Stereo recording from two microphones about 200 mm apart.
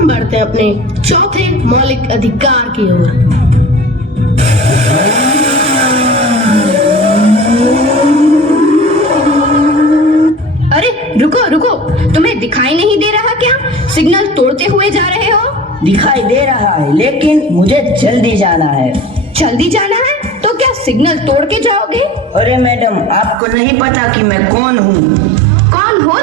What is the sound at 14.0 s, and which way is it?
A woman's voice, 25° right (ahead or behind).